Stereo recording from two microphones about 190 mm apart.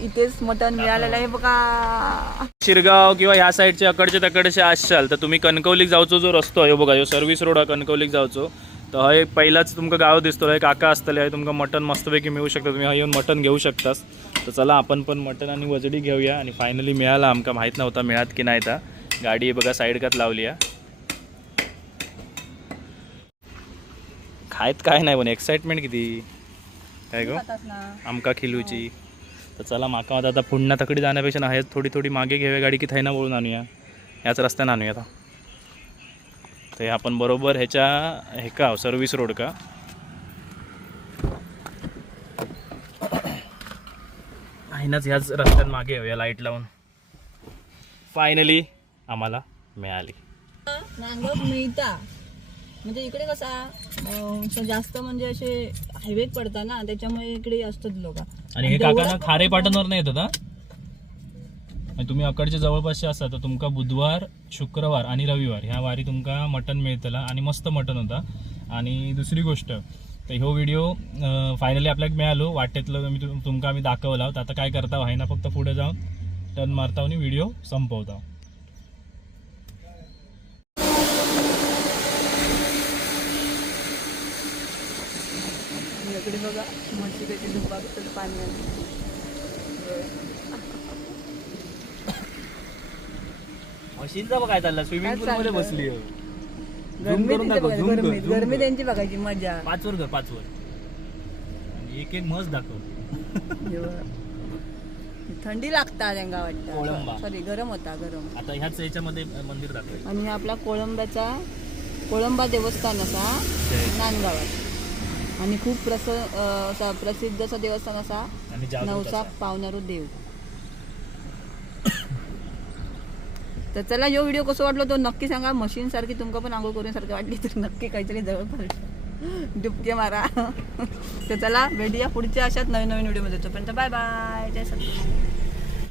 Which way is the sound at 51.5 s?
25° right (ahead or behind).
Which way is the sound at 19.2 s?
Centre (ahead or behind).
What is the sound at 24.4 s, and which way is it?
Speech, 10° right (ahead or behind).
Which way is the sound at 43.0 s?
25° left (ahead or behind).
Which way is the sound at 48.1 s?
45° right (ahead or behind).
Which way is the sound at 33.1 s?
40° right (ahead or behind).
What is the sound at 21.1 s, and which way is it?
Finger snapping, 70° right (ahead or behind).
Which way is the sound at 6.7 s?
30° right (ahead or behind).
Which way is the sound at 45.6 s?
10° left (ahead or behind).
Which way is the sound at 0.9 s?
10° right (ahead or behind).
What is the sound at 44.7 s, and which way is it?
Speech, 10° left (ahead or behind).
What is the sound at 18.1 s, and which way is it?
Speech, 10° right (ahead or behind).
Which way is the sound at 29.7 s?
30° right (ahead or behind).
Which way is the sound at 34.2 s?
10° right (ahead or behind).